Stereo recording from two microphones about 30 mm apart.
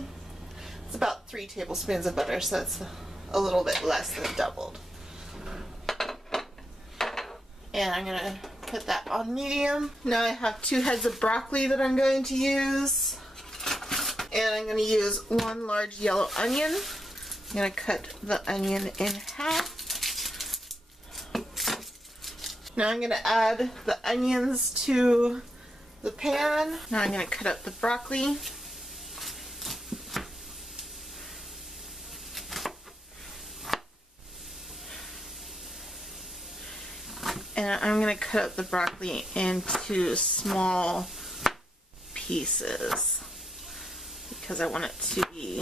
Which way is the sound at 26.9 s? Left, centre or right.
Left.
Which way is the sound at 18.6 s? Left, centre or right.
Centre.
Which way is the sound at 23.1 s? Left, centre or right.
Centre.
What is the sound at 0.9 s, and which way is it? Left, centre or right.
A woman's voice, centre.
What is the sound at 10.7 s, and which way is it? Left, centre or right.
Speech, left.